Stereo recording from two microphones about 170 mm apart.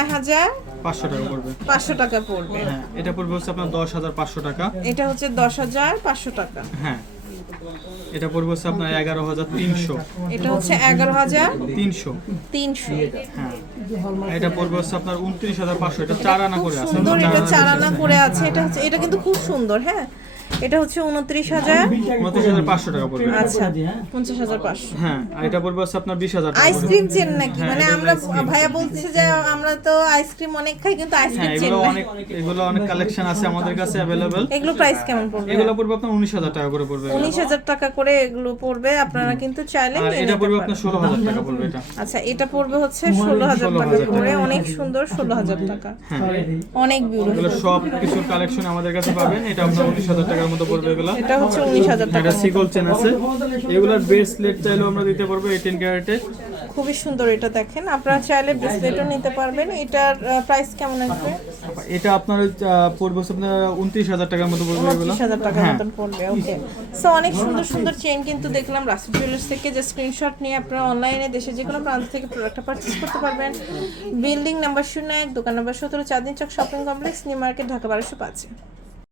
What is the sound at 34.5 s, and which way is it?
Speech, 15° right (ahead or behind).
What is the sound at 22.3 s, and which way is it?
Speech, centre (ahead or behind).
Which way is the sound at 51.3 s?
5° right (ahead or behind).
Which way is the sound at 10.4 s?
30° right (ahead or behind).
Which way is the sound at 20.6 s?
10° right (ahead or behind).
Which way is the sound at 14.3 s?
Centre (ahead or behind).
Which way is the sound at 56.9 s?
20° right (ahead or behind).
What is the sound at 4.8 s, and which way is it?
A woman's voice, 25° right (ahead or behind).